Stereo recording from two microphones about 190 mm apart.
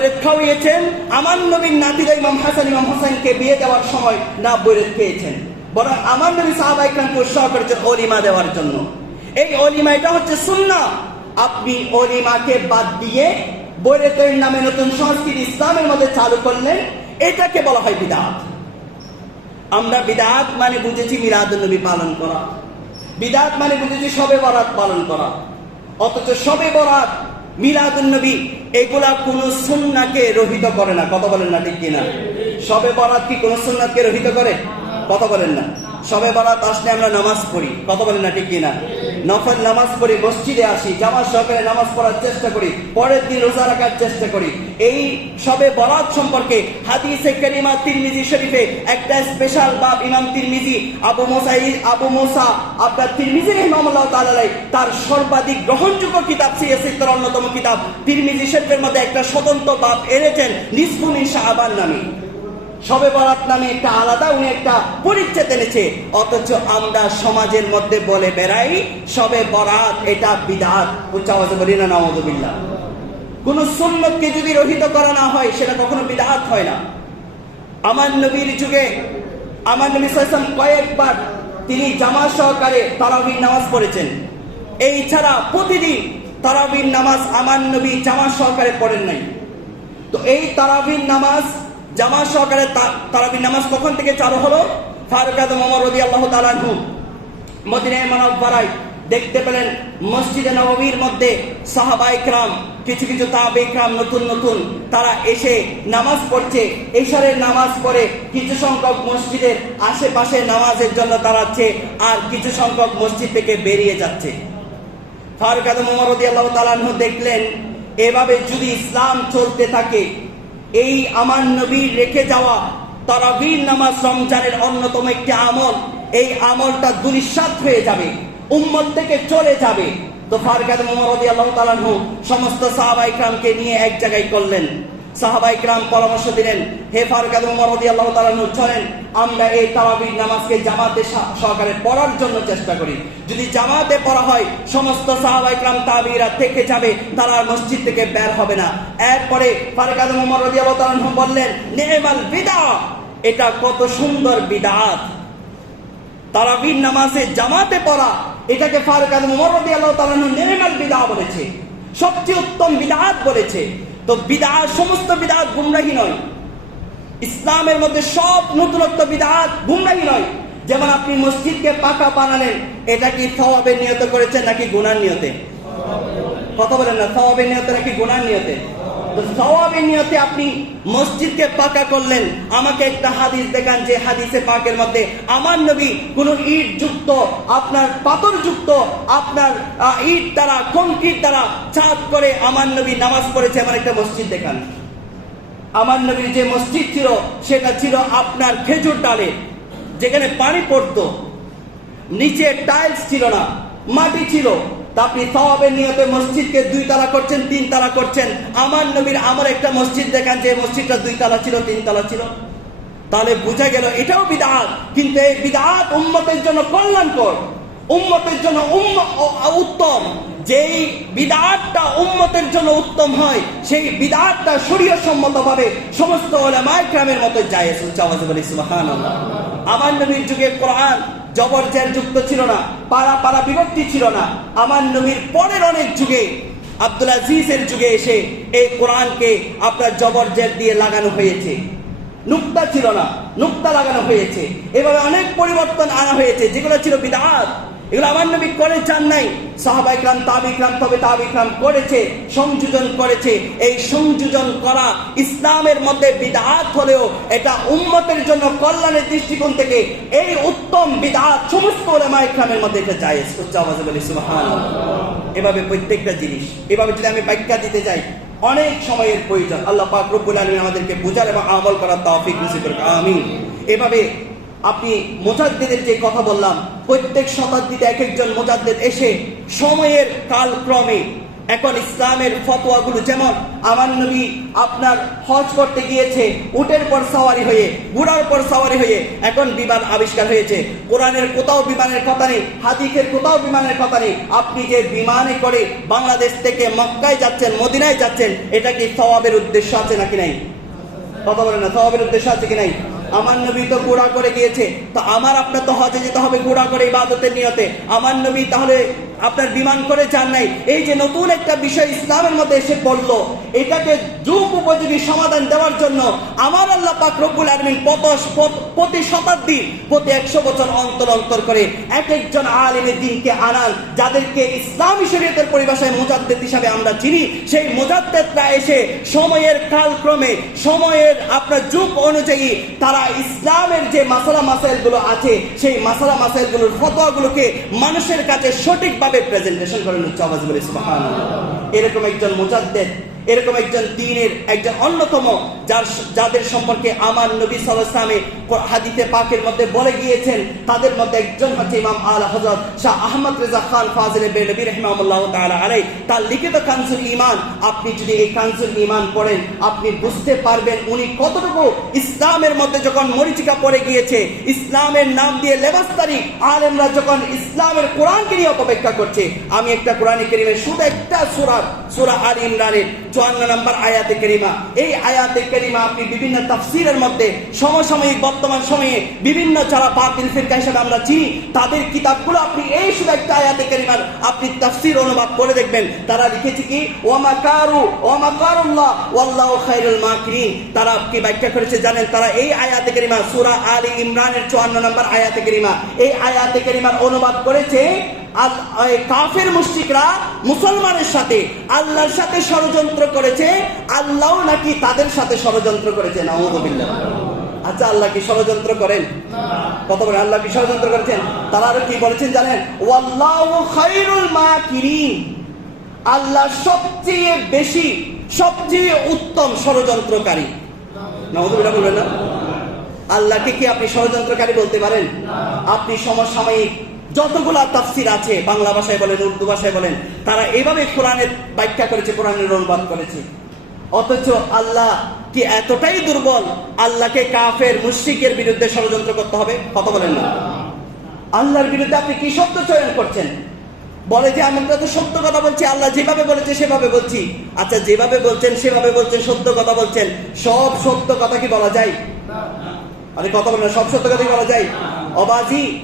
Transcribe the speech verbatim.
খাওয়িয়েছেন আমার নবীর নাতিরা ইমাম হাসান ইমাম হোসেনকে বিয়ে দেওয়ার সময় না বৈরত খেয়েছেন, বরং আমার নবী সাহাবায়ে কেরামকে উৎসাহ করেছেন ওলিমা দেওয়ার জন্য। এই ওলিমা এটা হচ্ছে সুন্নাহ। আপনি ওলিমাকে বাদ দিয়ে বৈরতের নামে নতুন সংস্কৃতি ইসলামের মধ্যে চালু করলেন, এটাকে বলা হয় বিদআত। আমরা বিদআত মানে বুঝেছি মিলাদুন নবী পালন করা, বিদআত মানে বুঝেছি শবে বরাত পালন করা, অথচ শবে বরাত মিলাদুন নবী এগুলা কোন সুন্নাহকে রহিত করে না। কথা বলেন না ঠিক কিনা? শবে বরাত কি কোন সুন্নাহকে রহিত করে? কথা বলেন না। শবে বরাত আসলে আমরা নামাজ পড়ি, কথা বলেন না ঠিক কিনা? নফল নামাজ পড়ি, মসজিদে আসি, জামাত সহকারে নামাজ পড়ার চেষ্টা করি, পরের দিন রোজা রাখার চেষ্টা করি। এই শবে বরাত সম্পর্কে হাদিসে কারিমা তিরমিজি শরীফে একটা স্পেশাল বাব ইমাম তিরমিজি আবু মুসা আবু মুসা আপনার তিরমিজি রাহিমাহুল্লাহ তাআলা তার সর্বাধিক গ্রহণযোগ্য কিতাব সিয়াসিত্তার অন্যতম কিতাব তিরমিজি শরীফের মধ্যে একটা স্বতন্ত্র বাব এনেছেন নিসফু মিন শাবান নামে। শবে বরাত নামে একটা আলাদা উনি একটা পরিচ্ছেদ এনেছে, অথচ আমরা সমাজের মধ্যে বলে বেড়াই শবে বরাত এটা বিদআত। উচ্চ আওয়াজে বলি না নাউযুবিল্লাহ। কোন সুন্নতকে যদি রহিত করা না হয় সেটা কখনো বিদআত হয় না। আমার নবীর যুগে আমার নবী সাল্লাল্লাহু আলাইহি ওয়াসাল্লাম কয়েকবার তিনি জামাত সহকারে তারাবির নামাজ পড়েছেন। এই ছাড়া প্রতিদিন তারাবির নামাজ আমার নবী জামাত সহকারে পড়েন নাই। তো এই তারাবির নামাজ জামাত সহকারে তারাবির নামাজ কখন থেকে চালু হলো? ফারুক আযম ওমর রাদিয়াল্লাহু তাআলা আনহু মদিনায়ে মুনাওয়ারায় দেখতে পেলেন মসজিদে নববীর মধ্যে সাহাবায়ে কেরাম কিছু কিছু তাবেঈ কেরাম নতুন নতুন তারা এসে নামাজ পড়ছে। এশারের নামাজ পড়ে কিছু সংখ্যক মসজিদের আশেপাশে নামাজের জন্য দাঁড়াচ্ছে, আর কিছু সংখ্যক মসজিদ থেকে বেরিয়ে যাচ্ছে। ফারুক আযম ওমর রাদিয়াল্লাহু তাআলা আনহু দেখলেন এভাবে যদি ইসলাম চলতে থাকে, এই আমার নবীর রেখে যাওয়া তারাবির নামাজ রমজানের অন্যতম একটি আমল, এই আমলটা দুলিশাত হয়ে যাবে, উম্মত থেকে চলে যাবে। তো ফারুক আযম ওমর রাদিয়াল্লাহু তাআলা আনহু সমস্ত সাহাবায়ে কেরামকে নিয়ে এক জায়গায় করলেন। সাহাবায়ে কেরাম পরামর্শ দিলেন, হে ফারুক আযম ওমর রাদিয়াল্লাহু তাআলা আনহু, চলেন আমরা এই তারাবির নামাজকে জামাতে সহকারে পড়ার জন্য চেষ্টা করি। যদি জামাতে পড়া হয় সমস্ত সাহাবায়ে কেরাম তাবেঈরা থেকে যাবে, তারা মসজিদ থেকে বের হবে না। এরপরে ফারুক আযম ওমর রাদিয়াল্লাহু তাআলা আনহু বললেন, নি'মাল বিদআ, এটা কত সুন্দর বিদআত। তারাবির নামাজে জামাতে পড়া, এটাকে ফারুক আযম ওমর রাদিয়াল্লাহু তাআলা আনহু নি'মাল বিদআ বলেছে, সবচেয়ে উত্তম বিদআত বলেছে। তো বিদআত সমস্ত বিদআত গুমরাহি নয়, ইসলামের মধ্যে সব নতুনত্ব বিদআত গুমরাহি নয়। যেমন আপনি মসজিদকে পাকা বানালেন, এটা কি সওয়াবের নিয়তে করেছেন নাকি গুনার নিয়তে? কথা বলেন না, সওয়াবের নিয়তে নাকি গুনার নিয়তে? তো সওয়াবের নিয়তে আপনি মসজিদকে পাকা করলেন। আমাকে একটা হাদিস দেখান যে হাদিসে পাকের মধ্যে আমার নবী কোন ইট যুক্ত আপনার পাথর যুক্ত আপনার ইট দ্বারা কংক্রিট দ্বারা ছাদ করে আমার নবী নামাজ পড়েছে এমন একটা মসজিদ দেখান। আমার নবীর যে মসজিদ ছিল সেটা ছিল আপনার খেজুর ডালে, যেখানে পানি পড়তো, নিচে টাইলস ছিল না, মাটি ছিল। তা আপনি সওয়াবের নিয়তে মসজিদকে দুই তালা করছেন, তিন তালা করছেন। আমার নবীর আমার একটা মসজিদ দেখান যে মসজিদটা দুই তালা ছিল, তিন তালা ছিল। তাহলে বোঝা গেল এটাও বিদআত, কিন্তু এই বিদআত উম্মতের জন্য কল্যাণকর, উম্মতের জন্য উত্তম। যেই বিদআতটা উম্মতের জন্য উত্তম হয় সেই বিদআতটা শরীয়ত সম্মতভাবে সমস্ত উলামায়ে কেরামের মতো জায়েজ। আওয়াজে বলি সুবহানাল্লাহ। আমার নবীর যুগে কোরআন জবর জের যুক্ত ছিল না, পাড়া পাড়া বিভক্তি ছিল না। আমার নবীর পরের অনেক যুগে আব্দুল আজিজের যুগে এসে এই কোরআনকে আপনার জবর জের দিয়ে লাগানো হয়েছে, নুক্তা ছিল না, নুক্তা লাগানো হয়েছে। এভাবে অনেক পরিবর্তন আনা হয়েছে যেগুলো ছিল বিদআত। এগুলো আমার নবী করে চান নাই, সাহাবা ইকরাম, তাবি ইকরাম, তবে তাবি ইকরাম করেছে, সংযোজন করেছে। এই সংযোজন করা ইসলামের মধ্যে বিদআত হলেও এটা উম্মতের জন্য কল্যাণের দৃষ্টিকোণ থেকে এই উত্তম বিদআত সমস্ত উলামা ইকরামের মধ্যে এটা জায়েজ। উচ্চ আওয়াজে বলি সুবহানাল্লাহ। এভাবে প্রত্যেকটা জিনিস এভাবে যদি আমি ব্যাখ্যা দিতে যাই অনেক সময়ের প্রয়োজন। আল্লাহ পাক রব্বুল আলামিন আমাদেরকে বুঝার এবং আমল করার তৌফিক নসিব করুন, আমিন। এভাবে আপনি মুজাদ্দিদের যে কথা বললাম, প্রত্যেক শতাব্দীতে এক একজন মুজাদ্দিদ এসে সময়ের কালক্রমে এখন ইসলামের ফতোয়াগুলো, যেমন আমার নবী আপনার হজ করতে গিয়েছে উটের পর সওয়ারি হয়ে, ঘোড়ার পর সওয়ারি হয়ে, এখন বিমান আবিষ্কার হয়েছে। কোরআনের কোথাও বিমানের কথা নেই, হাদিসের কোথাও বিমানের কথা নেই। আপনি যে বিমানে করে বাংলাদেশ থেকে মক্কায় যাচ্ছেন, মদিনায় যাচ্ছেন, এটা কি সওয়াবের উদ্দেশ্য আছে নাকি নাই? কথা বলেন না, সওয়াবের উদ্দেশ্য আছে কি নাই? আমার নবী তো ঘোড়া করে গিয়েছে, তো আমার আপনার তো হজে যেতে হবে ঘোড়া করে ইবাদতের নিয়তে। আমার নবী তাহলে আপনার বিমান করে যান নাই। এই যে নতুন একটা বিষয় ইসলামের মধ্যে এসে পড়লো, এটাকে যুগ উপযোগী সমাধান দেওয়ার জন্য আমার আল্লাহ পাক রব্বুল আলামিন প্রতি শতাব্দী, প্রতি একশো বছর অন্তর অন্তর করে এক একজন আলিমের দ্বীনকে আনান, যাদেরকে ইসলামী শরীয়তের পরিভাষায় মুজাদ্দিদ হিসাবে আমরা চিনি। সেই মুজাদ্দিদরা এসে সময়ের কালক্রমে, সময়ের আপনার যুগ অনুযায়ী তারা ইসলামের যে মাসালা মাসাইল গুলো আছে, সেই মাসালা মাসাইল গুলোর ফতোয়াগুলোকে মানুষের কাছে সঠিকভাবে প্রেজেন্টেশন করেন। উচ্চ আওয়াজে বলি সুবহানাল্লাহ। এরকম একজন মুজাদ্দিদ, এরকম একজন দ্বীনের একজন অন্যতম, যার যাদের সম্পর্কে আমার নবী সাল্লাল্লাহু আলাইহি ওয়াসাল্লাম হাদিসে পাকের মধ্যে বলে গিয়েছেন, তাদের মধ্যে একজন হচ্ছে ইমাম আলা হযরত শাহ আহমদ রেজা খান ফাজিলে বেনবী রাহিমাহুল্লাহ তাআলা আলাইহি। তার লিখিত কানজুল ঈমান, আপনি যদি এই কানজুল ঈমান পড়েন আপনি বুঝতে পারবেন উনি কতটুকু ইসলামের মধ্যে যখন মরিচিকা পড়ে গিয়েছে, ইসলামের নাম দিয়ে লেবাসদারি আলেমরা যখন ইসলামের কোরআনকে নিয়ে অপব্যাখ্যা করছে। আমি একটা কোরআনে কারীমের শুধু একটা সূরা, সূরা আল ইমরানের চুয়ান্ন নম্বর আয়াতে কারিমা, এই আয়াতে কারিমা আপনি বিভিন্ন তাফসীরের মধ্যে সমসাময়িক বর্তমান সময়ে বিভিন্ন যারা বাতিল ফিরকা হিসেবে আমরা চিনি, তাদের কিতাবগুলো আপনি এই শুধু একটা আয়াতে কারিমার আপনি তাফসীর অনুবাদ করে দেখবেন। তারা লিখেছে কি, ওয়া মাকারু ওয়া মাকারুল্লাহ ওয়াল্লাহু খায়রুল মাকিরিন। তারা কি ব্যাখ্যা করেছে জানেন? তারা এই আয়াতে কারিমা সূরা আলী ইমরানের চুয়ান্ন নম্বর আয়াতে কারিমা, এই আয়াতে কারিমার অনুবাদ করেছে কাফের মুশরিকরা মুসলমানের সাথে আল্লাহর সাথে ষড়যন্ত্র করেছে, আল্লাহ নাকি তাদের সাথে ষড়যন্ত্র করেছে। নাউযুবিল্লাহ। আচ্ছা, আল্লাহ কি ষড়যন্ত্র করেন? কত বলেন, আল্লাহ কি ষড়যন্ত্র করেছেন? তারা আরো কি বলেছেন জানেন? ওয়াল্লাহু খায়রুল মাকিরিন। আল্লাহ সবচেয়ে বেশি, সবচেয়ে উত্তম ষড়যন্ত্রকারী। নাউযুবিল্লাহ বলবেন না? আল্লাহকে কি আপনি ষড়যন্ত্রকারী বলতে পারেন? আপনি সমসাময়িক যতগুলা তাফসীর আছে, বাংলা ভাষায় বলেন, উর্দু ভাষায় বলেন, তারা এইভাবে কোরআনের ব্যাখ্যা করেছে, কোরআনের অনুবাদ করেছে। অথচ আল্লাহ কি এতটাই দুর্বল আল্লাহকে কাফের মুশরিকের বিরুদ্ধে ষড়যন্ত্র করতে হবে? কথা বলেন না। আল্লাহর বিরুদ্ধে আপনি কি শব্দ চয়ন করছেন? বলে যে আমরা তো সত্য কথা বলছি, আল্লাহ যেভাবে বলেছে সেভাবে বলছি। আচ্ছা, যেভাবে বলছেন সেভাবে বলছেন, সত্য কথা বলছেন, সব সত্য কথা কি বলা যায়? আরে কথা বলেন, সব সত্য কথা কি বলা যায়? অবাজি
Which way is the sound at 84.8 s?
15° left (ahead or behind).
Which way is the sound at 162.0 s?
15° left (ahead or behind).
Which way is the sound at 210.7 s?
10° left (ahead or behind).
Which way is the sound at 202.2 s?
10° left (ahead or behind).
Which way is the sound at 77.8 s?
10° left (ahead or behind).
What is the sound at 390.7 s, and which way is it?
A man's voice, 15° left (ahead or behind).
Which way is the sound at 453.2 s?
15° left (ahead or behind).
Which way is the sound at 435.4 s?
15° left (ahead or behind).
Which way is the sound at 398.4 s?
15° left (ahead or behind).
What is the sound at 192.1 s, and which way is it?
Speech, 15° left (ahead or behind).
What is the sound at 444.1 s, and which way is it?
A man's voice, 15° left (ahead or behind).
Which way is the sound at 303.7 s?
15° left (ahead or behind).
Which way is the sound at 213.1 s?
15° left (ahead or behind).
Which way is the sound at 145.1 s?
10° left (ahead or behind).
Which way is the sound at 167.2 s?
10° left (ahead or behind).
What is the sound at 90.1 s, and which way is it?
A man's voice, 10° left (ahead or behind).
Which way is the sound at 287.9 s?
15° left (ahead or behind).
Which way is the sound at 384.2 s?
15° left (ahead or behind).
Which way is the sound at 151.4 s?
15° left (ahead or behind).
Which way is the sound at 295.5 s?
15° left (ahead or behind).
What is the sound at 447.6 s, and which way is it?
A man's voice, 15° left (ahead or behind).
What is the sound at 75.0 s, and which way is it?
A man's voice, 15° left (ahead or behind).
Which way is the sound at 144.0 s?
15° left (ahead or behind).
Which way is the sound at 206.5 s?
15° left (ahead or behind).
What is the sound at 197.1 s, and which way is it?
Speech, 15° left (ahead or behind).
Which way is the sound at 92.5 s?
15° left (ahead or behind).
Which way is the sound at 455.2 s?
15° left (ahead or behind).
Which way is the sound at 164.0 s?
10° left (ahead or behind).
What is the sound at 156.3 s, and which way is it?
A man's voice, 10° left (ahead or behind).